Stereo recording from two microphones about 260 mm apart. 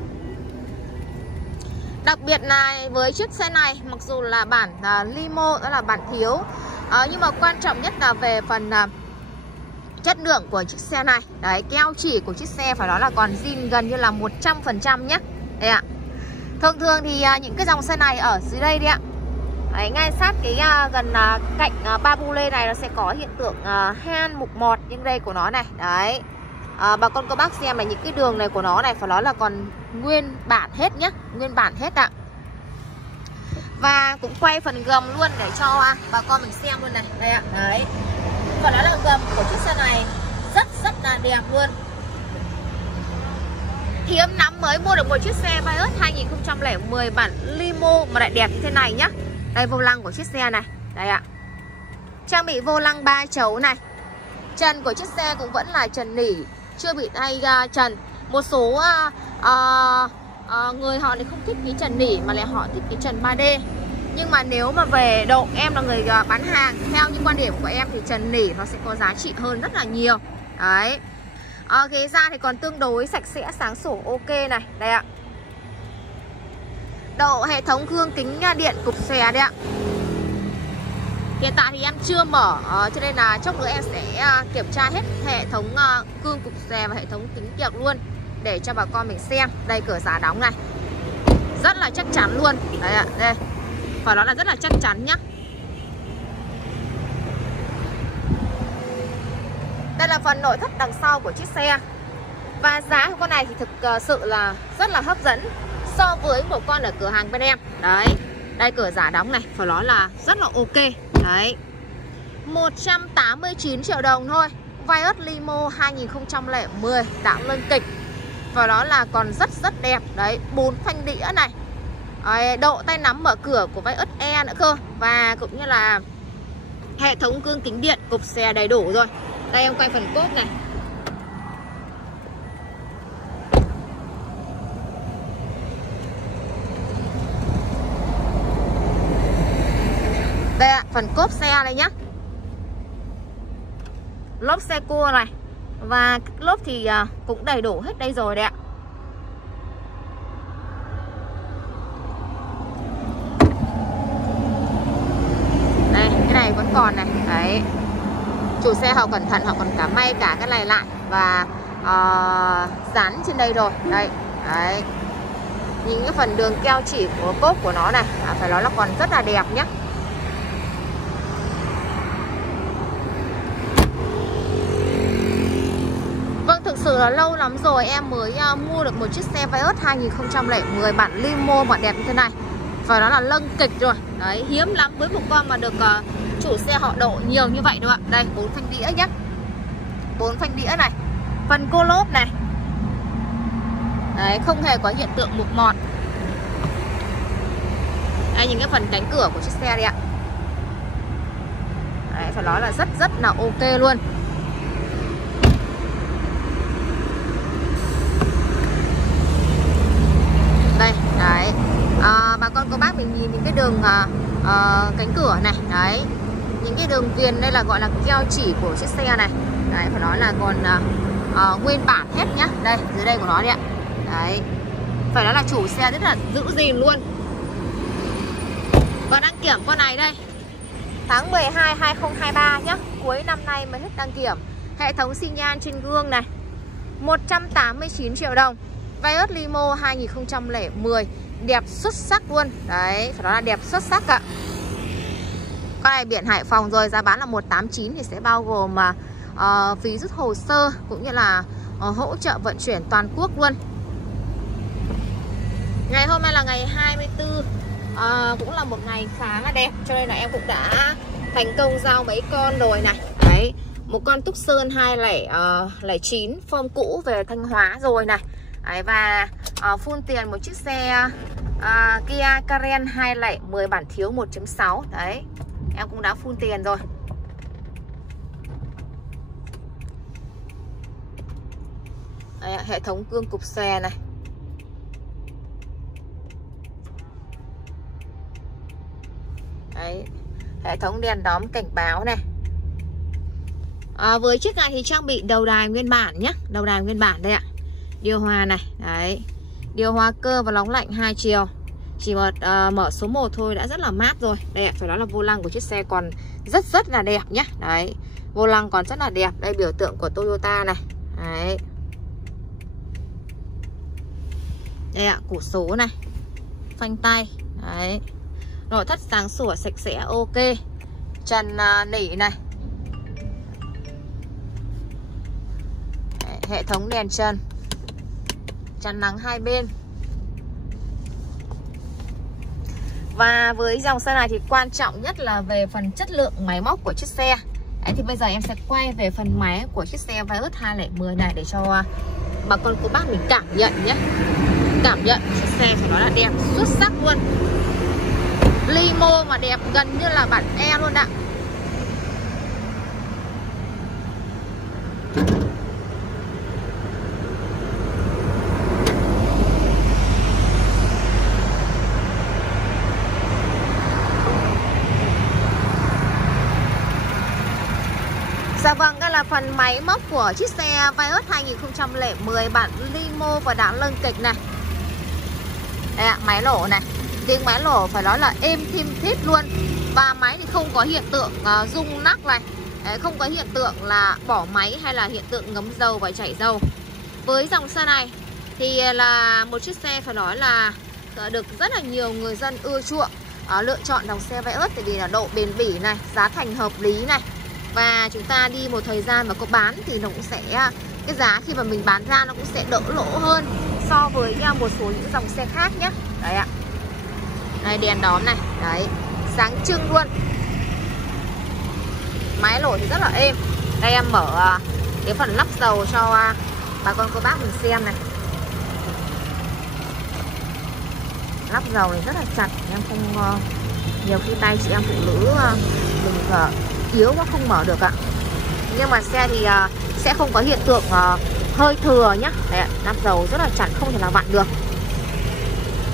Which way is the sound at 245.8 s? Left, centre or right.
Centre.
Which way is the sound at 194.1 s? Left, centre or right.
Centre.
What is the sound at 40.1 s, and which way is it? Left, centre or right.
Vehicle, left.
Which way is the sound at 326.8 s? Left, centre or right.
Centre.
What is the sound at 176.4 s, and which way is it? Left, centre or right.
Speech, centre.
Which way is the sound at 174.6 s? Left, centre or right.
Left.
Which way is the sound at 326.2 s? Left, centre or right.
Centre.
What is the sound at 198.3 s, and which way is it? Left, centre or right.
Speech, left.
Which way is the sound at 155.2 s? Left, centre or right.
Left.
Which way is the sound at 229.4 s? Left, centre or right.
Left.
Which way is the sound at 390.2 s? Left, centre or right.
Centre.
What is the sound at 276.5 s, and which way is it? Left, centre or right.
Speech, centre.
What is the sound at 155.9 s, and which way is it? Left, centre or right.
Vehicle, centre.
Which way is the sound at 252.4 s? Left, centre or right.
Centre.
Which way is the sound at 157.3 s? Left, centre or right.
Centre.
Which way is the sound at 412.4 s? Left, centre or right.
Centre.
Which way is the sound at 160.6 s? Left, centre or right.
Centre.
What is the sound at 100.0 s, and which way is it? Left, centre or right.
A woman's voice, centre.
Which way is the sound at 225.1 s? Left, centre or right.
Centre.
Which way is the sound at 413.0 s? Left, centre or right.
Centre.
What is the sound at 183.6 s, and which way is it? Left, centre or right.
Speech, centre.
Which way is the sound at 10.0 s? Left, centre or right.
Centre.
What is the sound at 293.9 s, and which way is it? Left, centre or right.
Speech, left.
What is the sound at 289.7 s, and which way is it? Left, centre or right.
Vehicle, centre.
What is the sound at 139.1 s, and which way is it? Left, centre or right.
Vehicle, left.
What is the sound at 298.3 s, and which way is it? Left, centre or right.
Speech, left.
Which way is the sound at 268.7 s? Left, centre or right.
Centre.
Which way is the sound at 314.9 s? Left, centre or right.
Left.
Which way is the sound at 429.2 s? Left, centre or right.
Centre.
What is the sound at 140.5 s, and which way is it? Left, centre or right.
Speech, centre.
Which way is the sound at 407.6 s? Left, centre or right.
Centre.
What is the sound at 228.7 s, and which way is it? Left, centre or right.
Vehicle, left.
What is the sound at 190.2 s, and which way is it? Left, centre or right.
Speech, centre.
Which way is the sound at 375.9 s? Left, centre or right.
Centre.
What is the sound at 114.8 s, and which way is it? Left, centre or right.
Speech, centre.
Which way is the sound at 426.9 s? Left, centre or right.
Centre.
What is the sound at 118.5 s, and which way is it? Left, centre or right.
Speech, centre.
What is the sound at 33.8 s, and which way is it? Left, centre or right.
Speech, centre.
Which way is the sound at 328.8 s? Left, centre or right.
Centre.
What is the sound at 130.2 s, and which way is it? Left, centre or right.
Speech, left.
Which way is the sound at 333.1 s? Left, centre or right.
Centre.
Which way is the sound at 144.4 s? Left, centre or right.
Centre.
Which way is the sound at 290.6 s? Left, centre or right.
Centre.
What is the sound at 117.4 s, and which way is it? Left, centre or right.
Speech, left.